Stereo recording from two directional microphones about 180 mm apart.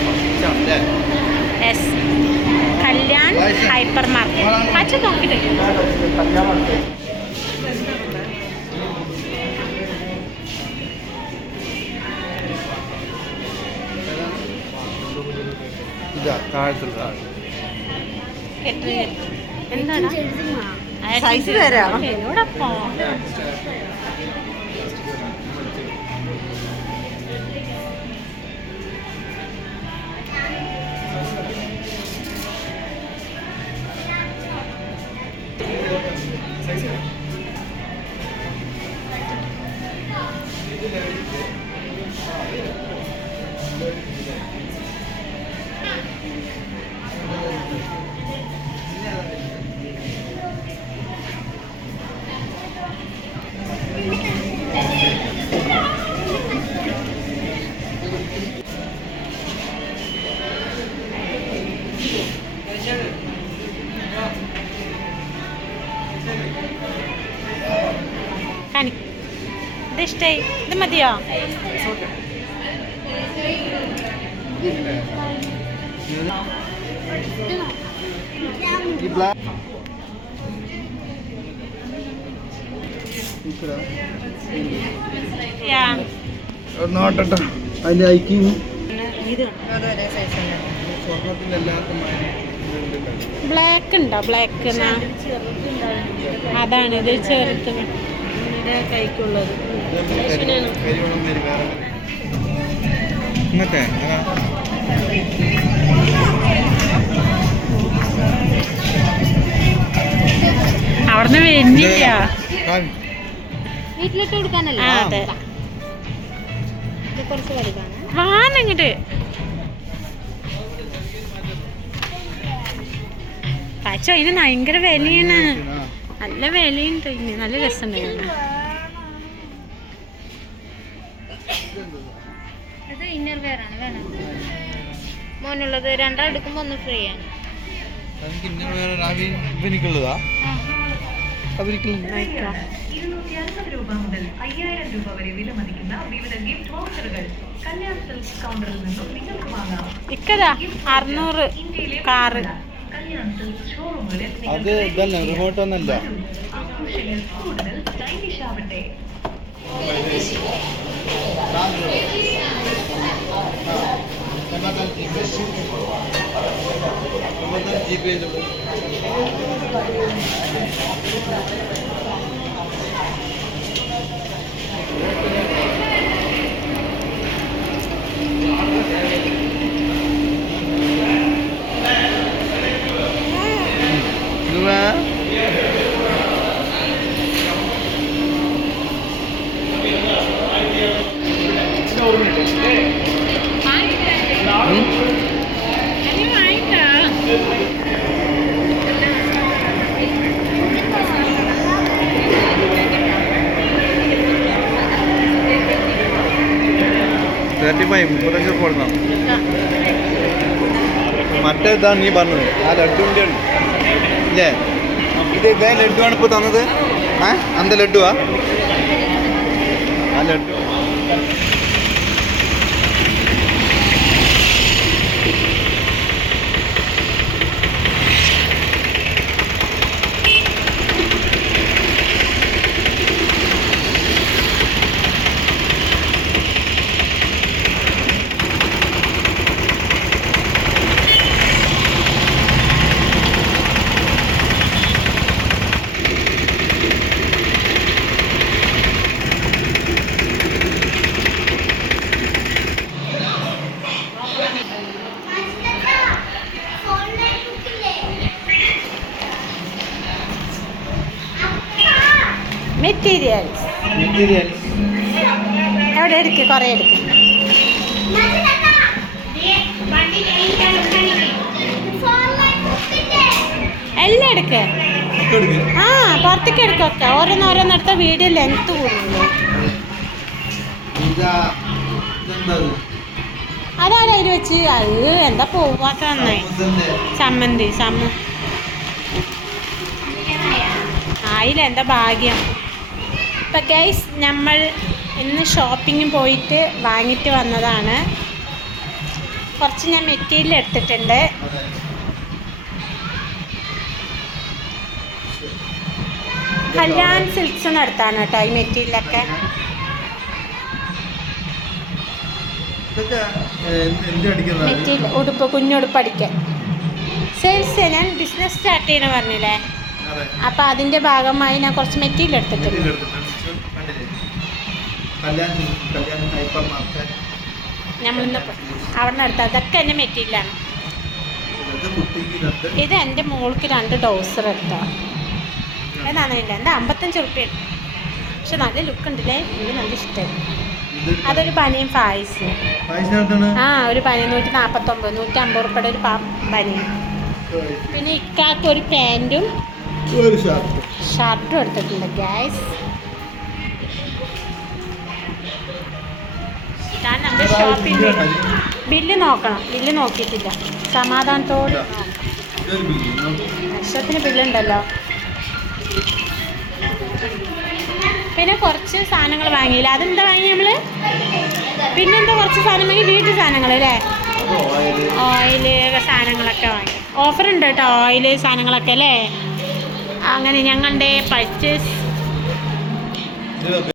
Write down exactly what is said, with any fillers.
S Kalyan hyper market. അച്ഛൻ നോക്കിയിട്ട് എന്താണ് സൈസ് തരാം എന്നോടപ്പോ ഇഷ്ടമായി. ഇത് മതിയോ? നോട്ടോ അതിന്റെ ഐക്കിങ് ബ്ലാക്ക് ഉണ്ടോ? ബ്ലാക്ക് അതാണ് ഇത് ചെറുത്ത് കൈക്കുള്ളത്. ഇങ്ങനത്തെ അവിടുന്ന് വെഞ്ചില്ല വീട്ടിലിട്ട് കൊടുക്കാനല്ലേ? അതെ കുറച്ച് വലുതാണ്. വാന്നിങ്ങട്ട് പച്ച അതിന് ഭയങ്കര വിലയാണ്. നല്ല വിലയുണ്ട്. ഇനി നല്ല രസമുണ്ടായിരുന്നു. ഇത് ഇന്നർ വെയർ ആണ്. വേണം മോനുള്ളത് രണ്ടാം എടുക്കുമ്പോ ഒന്ന് ഫ്രീ ആണ്. ഇരുന്നൂറ്റി രൂപ മുതൽ അയ്യായിരം രൂപ വരെ വില മതിക്കുന്ന വിവിധ ഗിഫ്റ്റ് വൗച്ചറുകൾ കല്യാൺ സിൽക്സ് കൗണ്ടറിൽ നിന്നും നിങ്ങൾക്ക് വാങ്ങാം. ഇക്കതാ അറുന്നൂറ് കാറ്. അത് ഇതല്ല റിമോട്ട് ഒന്നല്ല. കൂടുതൽ സ്റ്റൈലിഷ് ആവട്ടെ. Ini main dah. thirty-five മുപ്പത്തഞ്ച് കൊടുക്കണം. മറ്റേതാണ് നീ പറഞ്ഞത് ആ ലഡുവിൻ്റെ ഇല്ലേ? ഇത് ഇതേ ലഡുവാണ് ഇപ്പോൾ തന്നത്. ഏ അന്ത ലഡുവാ ആ ലഡു. മെറ്റീരിയൽസ് മെറ്റീരിയൽസ് എവിടെ എടുക്കുക? കുറേ എടുക്കും. എല്ലാം എടുക്കുക. ആ പുറത്തേക്ക് എടുക്കൊക്കെ. ഓരോന്ന് ഓരോന്നെടുത്ത വീഡിയോ ലെങ്ത് കൂടുള്ളൂ. അതാണ് അതിൽ വെച്ച്. അത് എന്താ പോവാത്ത നന്നായി. ചമ്മന്തി ചമ്മ ആയില്ല. എന്താ ഭാഗ്യം. ഇപ്പം ഗൈസ് നമ്മൾ ഇന്ന് ഷോപ്പിങ്ങിന് പോയിട്ട് വാങ്ങിയിട്ട് വന്നതാണ്. കുറച്ച് ഞാൻ മെറ്റീരിയൽ എടുത്തിട്ടുണ്ട്. കല്യാൺ സിൽക്സ് നടത്താണ് കേട്ടോ ഈ മെറ്റീരിയലൊക്കെ. മെറ്റീരിയൽ ഉടുപ്പ് കുഞ്ഞുടുപ്പ് അടിക്കാൻ സെയിൽസ്. ഞാൻ ബിസിനസ് സ്റ്റാർട്ട് ചെയ്യണ പറഞ്ഞില്ലേ? അപ്പം അതിൻ്റെ ഭാഗമായി ഞാൻ കുറച്ച് മെറ്റീരിയൽ എടുത്തിട്ടുണ്ട്. നമ്മളിന്ന് അവിടെ നിന്ന് എടുത്തത് അതൊക്കെ എൻ്റെ മെറ്റീരിയലാണ്. ഇത് എൻ്റെ മോൾക്ക് രണ്ട് ഡോസർ എടുത്തതാണ്. ഏതാണ് ഇല്ല എന്താ അമ്പത്തഞ്ച് റുപ്യ. പക്ഷെ നല്ല ലുക്ക് ഉണ്ടല്ലേ. എനിക്ക് നല്ല ഇഷ്ടമായി. അതൊരു പനിയും പായസം. ആ ഒരു പനി നൂറ്റി നാൽപ്പത്തൊമ്പത് നൂറ്റി അമ്പത് റുപ്യയുടെ ഒരു പനിയും. പിന്നെ ഇക്കാക്ക് ഒരു പാൻറ്റും ഷർട്ടും എടുത്തിട്ടുണ്ട് ഗൈസ്. ഞാൻ നമ്മുടെ ഷോപ്പിംഗ് ബില്ല് നോക്കണം. ബില്ല് നോക്കിയിട്ടില്ല. സമാധാനത്തോട് ലക്ഷത്തിന് ബില്ലുണ്ടല്ലോ. പിന്നെ കുറച്ച് സാധനങ്ങൾ വാങ്ങിയില്ല. അതെന്താ വാങ്ങി നമ്മൾ? പിന്നെന്താ കുറച്ച് സാധനം വാങ്ങി? വീട്ടു സാധനങ്ങൾ അല്ലേ? ഓയില് സാധനങ്ങളൊക്കെ വാങ്ങി. ഓഫറുണ്ട് കേട്ടോ ഓയില് സാധനങ്ങളൊക്കെ അല്ലേ? അങ്ങനെ ഞങ്ങളുടെ പർച്ചേസ്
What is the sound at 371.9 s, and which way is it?
A woman's voice, 15° left (ahead or behind).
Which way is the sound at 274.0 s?
10° left (ahead or behind).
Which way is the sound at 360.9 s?
15° left (ahead or behind).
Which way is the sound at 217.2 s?
5° left (ahead or behind).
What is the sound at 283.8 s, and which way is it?
A child's voice, 15° left (ahead or behind).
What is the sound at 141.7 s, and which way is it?
A woman's voice, 15° left (ahead or behind).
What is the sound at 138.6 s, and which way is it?
Speech, 50° left (ahead or behind).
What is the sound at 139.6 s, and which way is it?
Speech, 30° left (ahead or behind).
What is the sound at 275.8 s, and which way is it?
A child's voice, 15° left (ahead or behind).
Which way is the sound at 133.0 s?
90° left.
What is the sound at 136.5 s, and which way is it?
A woman's voice, 25° left (ahead or behind).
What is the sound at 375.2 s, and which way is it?
A woman's voice, 15° left (ahead or behind).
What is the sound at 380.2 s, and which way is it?
A woman's voice, 15° left (ahead or behind).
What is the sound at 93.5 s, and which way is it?
A woman's voice, 20° left (ahead or behind).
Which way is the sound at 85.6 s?
Centre (ahead or behind).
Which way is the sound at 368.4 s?
15° left (ahead or behind).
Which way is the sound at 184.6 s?
5° right (ahead or behind).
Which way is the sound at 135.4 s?
15° left (ahead or behind).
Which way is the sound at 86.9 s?
10° right (ahead or behind).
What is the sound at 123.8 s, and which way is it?
A woman's voice, 10° left (ahead or behind).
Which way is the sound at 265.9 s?
15° left (ahead or behind).